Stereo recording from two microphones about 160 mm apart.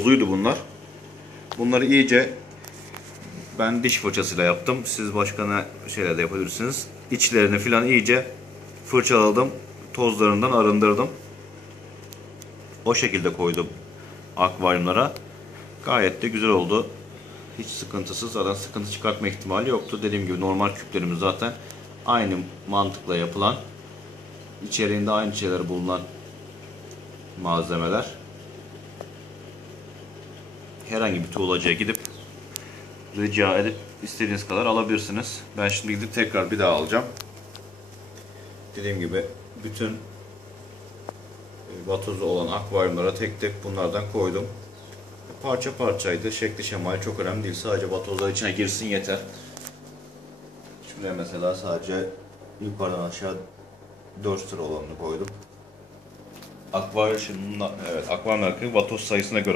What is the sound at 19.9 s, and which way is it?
Speech, 15° right (ahead or behind).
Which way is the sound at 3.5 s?
10° right (ahead or behind).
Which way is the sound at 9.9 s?
20° right (ahead or behind).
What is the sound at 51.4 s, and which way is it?
Speech, 25° right (ahead or behind).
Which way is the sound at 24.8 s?
15° right (ahead or behind).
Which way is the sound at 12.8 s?
20° right (ahead or behind).